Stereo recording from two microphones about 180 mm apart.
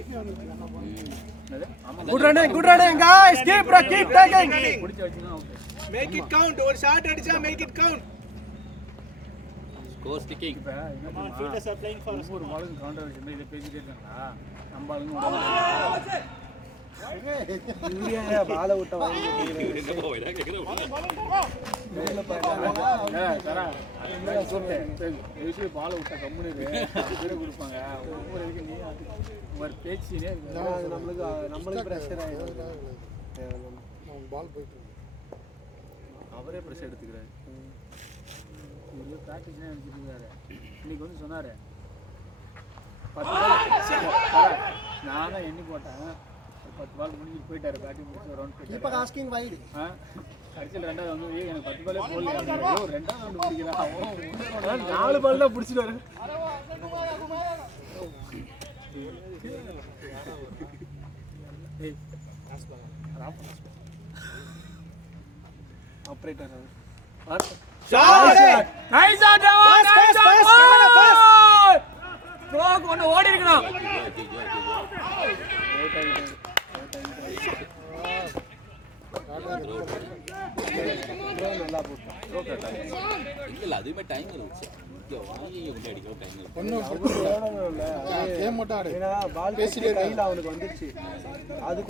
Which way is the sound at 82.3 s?
10° right (ahead or behind).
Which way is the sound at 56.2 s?
30° right (ahead or behind).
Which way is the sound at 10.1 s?
40° right (ahead or behind).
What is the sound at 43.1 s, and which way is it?
Speech, 15° right (ahead or behind).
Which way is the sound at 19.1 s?
40° right (ahead or behind).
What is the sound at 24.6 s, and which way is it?
Speech, 15° right (ahead or behind).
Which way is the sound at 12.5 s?
15° right (ahead or behind).